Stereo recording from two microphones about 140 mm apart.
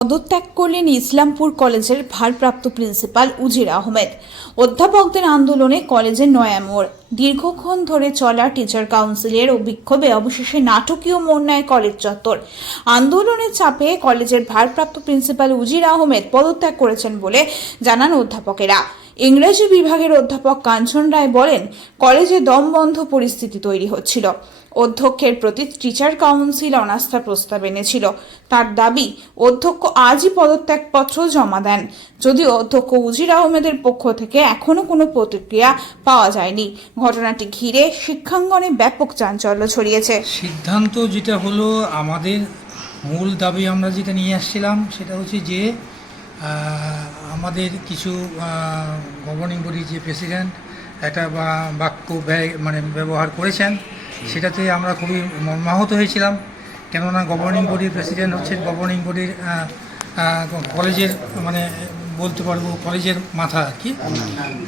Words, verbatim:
পদত্যাগ করলেন ইসলামপুর কলেজের ভারপ্রাপ্ত প্রিন্সিপাল উজির আহমেদ। অধ্যাপকদের আন্দোলনে কলেজের নয়া মোড়। দীর্ঘক্ষণ ধরে চলা টিচার কাউন্সিলের ও বিক্ষোভে অবশেষে নাটকীয় মোড় নেয় কলেজ চত্বর। আন্দোলনের চাপে কলেজের ভারপ্রাপ্ত প্রিন্সিপাল উজির আহমেদ পদত্যাগ করেছেন বলে জানান অধ্যাপকেরা। ইংরেজি বিভাগের অধ্যাপক কাঞ্চন রায় বলেন, কলেজে দমবন্ধ পরিস্থিতি তৈরি হচ্ছিল। অধ্যক্ষের প্রতি টিচার কাউন্সিল অনাস্থা প্রস্তাব এনেছিল। তার দাবি, অধ্যক্ষ আজই পদত্যাগপত্র জমা দেন। যদিও অধ্যক্ষ উজির আহমেদের পক্ষ থেকে এখনো কোনো প্রতিক্রিয়া পাওয়া যায়নি। ঘটনাটি ঘিরে শিক্ষাঙ্গনে ব্যাপক চাঞ্চল্য ছড়িয়েছে। সিদ্ধান্ত যেটা হলো, আমাদের মূল দাবি আমরা যেটা নিয়ে আসছিলাম সেটা হচ্ছে যে আমাদের কিছু গভর্নিং বডির যে প্রেসিডেন্ট একটা বা বাক্য ব্যয় মানে ব্যবহার করেছেন, সেটাতে আমরা খুবই মর্মাহত হয়েছিলাম। কেননা গভর্নিং বডির প্রেসিডেন্ট হচ্ছে গভর্নিং বডির কলেজের মানে বলতে পারবো কলেজের মাথা আর কি।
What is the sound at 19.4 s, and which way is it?
Speech, 35° right (ahead or behind).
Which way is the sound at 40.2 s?
Centre (ahead or behind).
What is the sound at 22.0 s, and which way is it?
A woman's voice, 35° right (ahead or behind).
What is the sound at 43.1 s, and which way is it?
A man's voice, centre (ahead or behind).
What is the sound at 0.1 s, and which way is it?
Speech, 35° right (ahead or behind).